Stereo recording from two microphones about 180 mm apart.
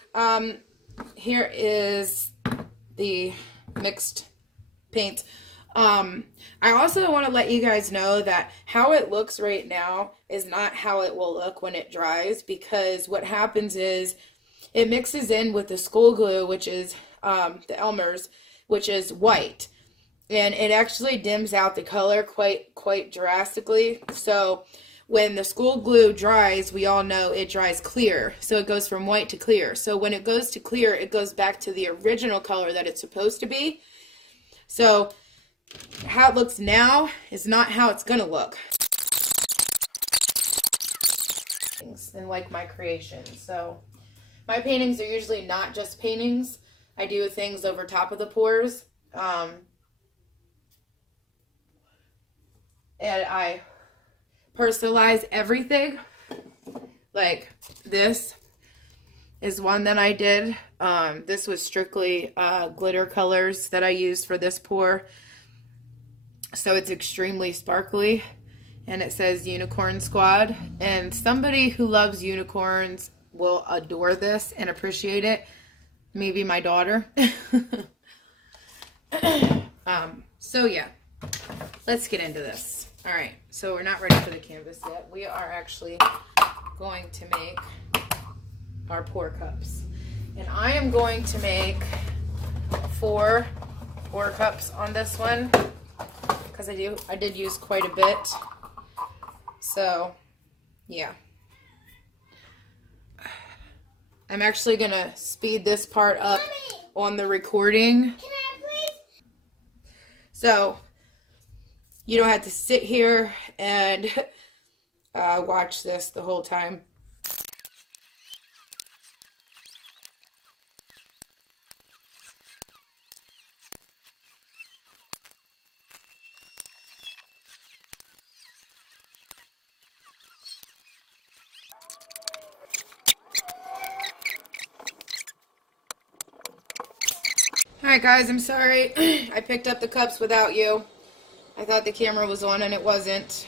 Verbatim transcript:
Um, here is the mixed paint. Um, I also want to let you guys know that how it looks right now is not how it will look when it dries, because what happens is it mixes in with the school glue, which is um, the Elmer's, which is white, and it actually dims out the color quite quite drastically. So when the school glue dries, we all know it dries clear, so it goes from white to clear. So when it goes to clear, it goes back to the original color that it's supposed to be. So how it looks now is not how it's gonna look. And like my creations, so my paintings are usually not just paintings. I do things over top of the pours, um, and I personalize everything. Like this is one that I did. Um, this was strictly uh, glitter colors that I used for this pour. So it's extremely sparkly, and it says Unicorn Squad. And somebody who loves unicorns will adore this and appreciate it. Maybe my daughter. um, so yeah, let's get into this. All right, so we're not ready for the canvas yet. We are actually going to make our pour cups. And I am going to make four pour cups on this one, because I do I did use quite a bit. So yeah, I'm actually gonna speed this part up on the recording. Can I please? So you don't have to sit here and uh, watch this the whole time. Alright guys, I'm sorry I picked up the cups without you. I thought the camera was on and it wasn't.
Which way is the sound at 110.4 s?
45° right (ahead or behind).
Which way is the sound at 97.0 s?
25° right (ahead or behind).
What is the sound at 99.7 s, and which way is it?
A woman's voice, 25° right (ahead or behind).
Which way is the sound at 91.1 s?
10° right (ahead or behind).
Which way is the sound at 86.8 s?
35° right (ahead or behind).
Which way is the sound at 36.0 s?
35° right (ahead or behind).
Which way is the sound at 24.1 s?
30° right (ahead or behind).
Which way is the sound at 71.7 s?
45° right (ahead or behind).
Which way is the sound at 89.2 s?
30° right (ahead or behind).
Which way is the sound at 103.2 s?
65° right (ahead or behind).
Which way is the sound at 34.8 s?
40° right (ahead or behind).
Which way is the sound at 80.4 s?
60° right (ahead or behind).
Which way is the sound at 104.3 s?
50° right (ahead or behind).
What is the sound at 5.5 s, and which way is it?
A woman's voice, 40° right (ahead or behind).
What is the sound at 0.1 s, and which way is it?
Speech, 35° right (ahead or behind).